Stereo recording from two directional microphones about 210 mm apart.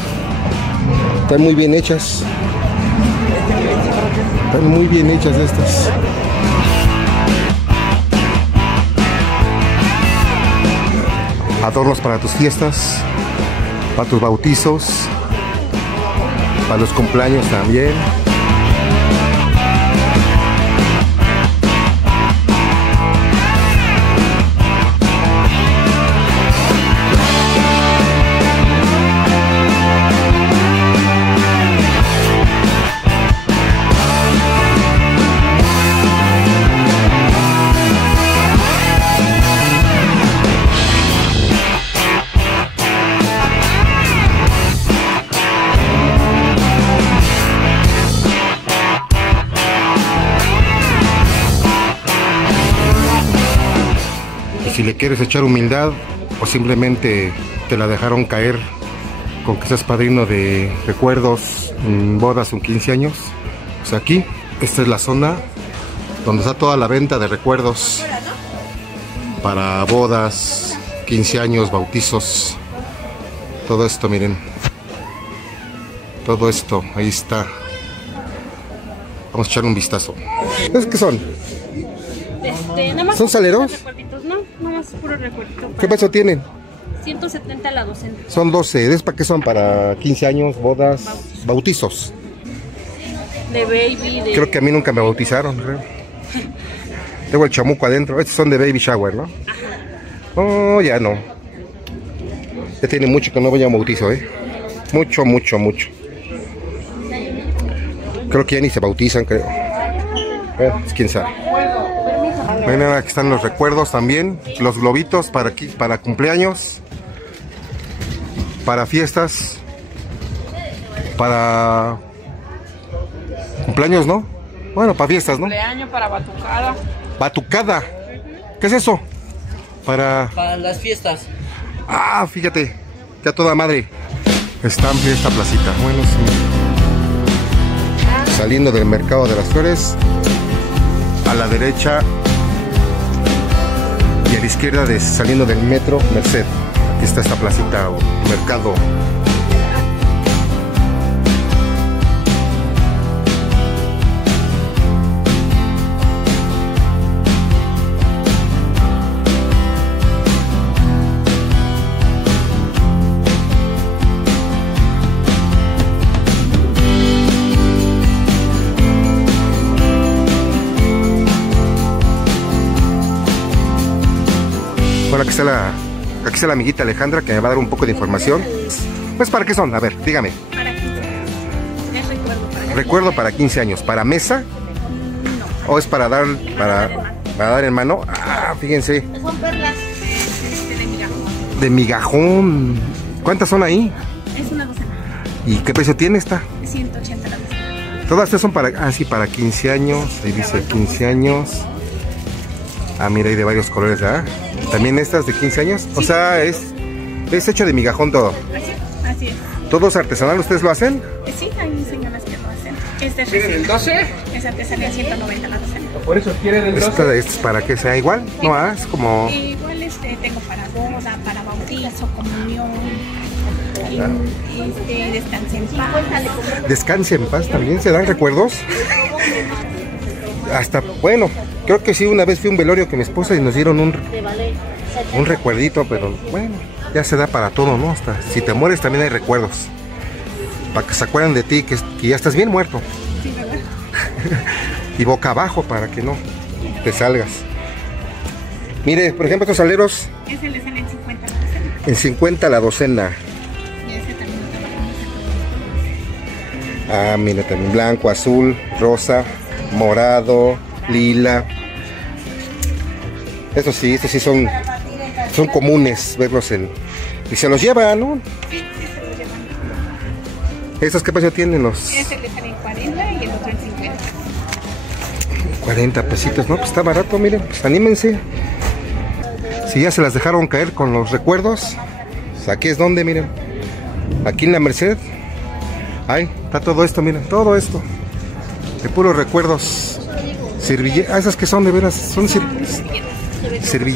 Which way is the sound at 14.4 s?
15° left (ahead or behind).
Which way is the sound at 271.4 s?
10° left (ahead or behind).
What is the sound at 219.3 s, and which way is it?
Speech, 55° left (ahead or behind).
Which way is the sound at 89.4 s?
35° left (ahead or behind).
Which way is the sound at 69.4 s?
Centre (ahead or behind).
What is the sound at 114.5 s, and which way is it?
Mantra, 10° left (ahead or behind).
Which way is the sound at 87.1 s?
50° left (ahead or behind).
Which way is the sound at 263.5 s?
15° left (ahead or behind).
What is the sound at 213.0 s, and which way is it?
Speech, 55° left (ahead or behind).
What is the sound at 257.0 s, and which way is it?
Speech, 5° left (ahead or behind).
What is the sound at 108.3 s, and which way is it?
A man's voice, 15° left (ahead or behind).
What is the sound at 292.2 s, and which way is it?
Speech, 45° left (ahead or behind).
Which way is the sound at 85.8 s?
20° left (ahead or behind).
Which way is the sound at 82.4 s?
50° left (ahead or behind).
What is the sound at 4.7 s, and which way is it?
Speech, 30° left (ahead or behind).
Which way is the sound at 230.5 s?
5° left (ahead or behind).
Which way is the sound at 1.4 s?
25° left (ahead or behind).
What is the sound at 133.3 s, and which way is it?
Speech, 20° left (ahead or behind).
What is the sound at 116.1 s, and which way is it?
Mantra, 10° left (ahead or behind).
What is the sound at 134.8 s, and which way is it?
Speech, centre (ahead or behind).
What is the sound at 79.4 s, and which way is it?
A man's voice, 5° left (ahead or behind).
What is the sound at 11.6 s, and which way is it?
Speech, 10° left (ahead or behind).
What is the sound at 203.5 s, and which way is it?
Speech, 5° left (ahead or behind).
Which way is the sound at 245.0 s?
20° left (ahead or behind).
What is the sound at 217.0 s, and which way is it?
Speech, 10° left (ahead or behind).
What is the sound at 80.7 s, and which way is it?
A man's voice, 15° left (ahead or behind).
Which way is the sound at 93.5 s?
60° left (ahead or behind).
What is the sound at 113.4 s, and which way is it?
Mantra, 10° left (ahead or behind).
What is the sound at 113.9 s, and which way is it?
Speech, 20° left (ahead or behind).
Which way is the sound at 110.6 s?
10° left (ahead or behind).